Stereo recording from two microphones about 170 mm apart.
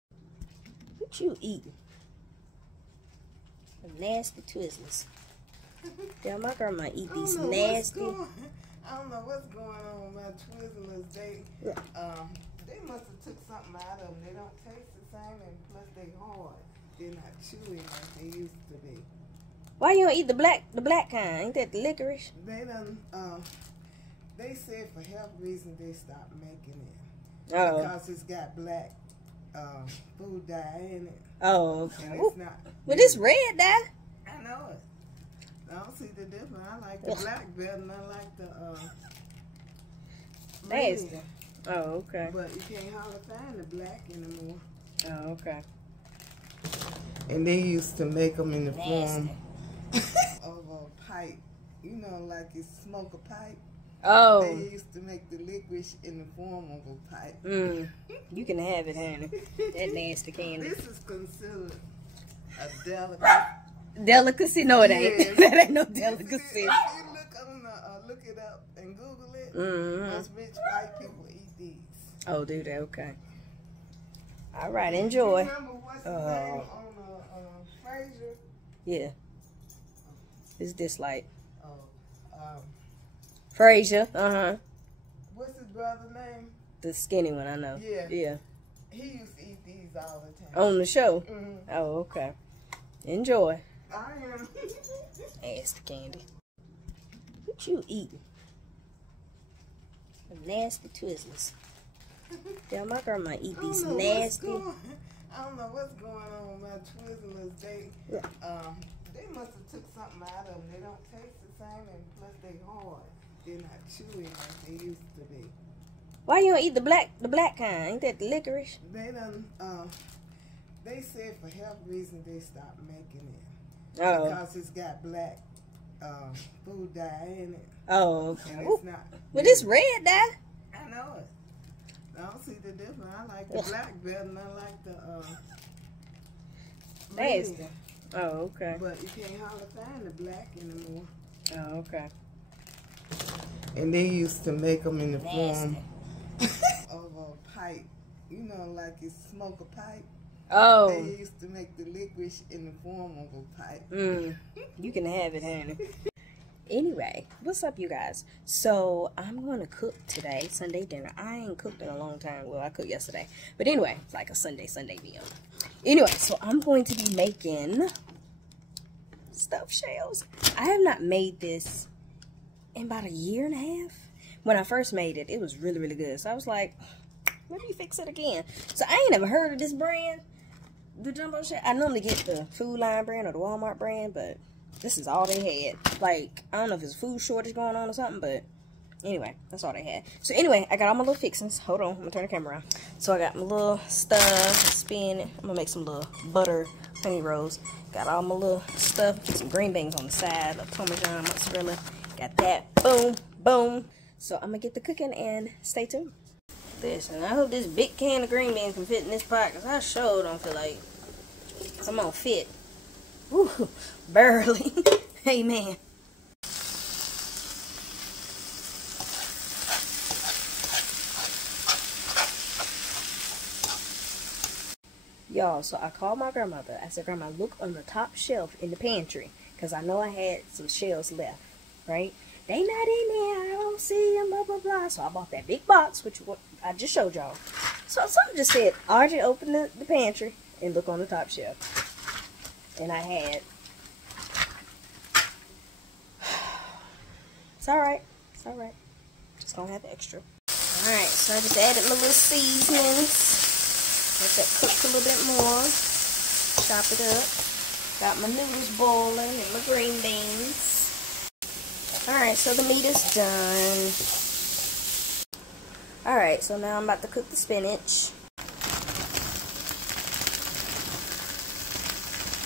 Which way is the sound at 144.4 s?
60° right (ahead or behind).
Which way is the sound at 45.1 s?
20° right (ahead or behind).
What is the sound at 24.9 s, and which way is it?
Speech, 5° right (ahead or behind).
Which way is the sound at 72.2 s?
20° right (ahead or behind).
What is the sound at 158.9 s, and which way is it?
Speech, 15° right (ahead or behind).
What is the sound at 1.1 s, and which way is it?
A woman's voice, 20° right (ahead or behind).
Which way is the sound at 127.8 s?
25° right (ahead or behind).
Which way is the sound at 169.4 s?
20° right (ahead or behind).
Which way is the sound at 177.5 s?
20° right (ahead or behind).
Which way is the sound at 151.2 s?
35° left (ahead or behind).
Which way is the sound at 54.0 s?
25° right (ahead or behind).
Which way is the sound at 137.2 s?
10° right (ahead or behind).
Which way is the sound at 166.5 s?
15° right (ahead or behind).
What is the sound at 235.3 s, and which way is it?
Speech, 20° right (ahead or behind).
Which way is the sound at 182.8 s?
20° right (ahead or behind).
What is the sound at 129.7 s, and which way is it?
A woman's voice, 65° right (ahead or behind).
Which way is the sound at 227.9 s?
20° right (ahead or behind).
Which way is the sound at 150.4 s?
25° right (ahead or behind).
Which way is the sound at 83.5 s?
20° right (ahead or behind).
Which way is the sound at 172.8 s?
20° right (ahead or behind).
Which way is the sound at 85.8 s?
5° right (ahead or behind).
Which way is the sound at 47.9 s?
60° right (ahead or behind).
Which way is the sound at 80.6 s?
15° right (ahead or behind).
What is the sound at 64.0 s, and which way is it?
A woman's voice, 10° right (ahead or behind).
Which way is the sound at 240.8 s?
25° right (ahead or behind).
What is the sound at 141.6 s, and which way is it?
Speech, 20° right (ahead or behind).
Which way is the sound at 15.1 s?
5° right (ahead or behind).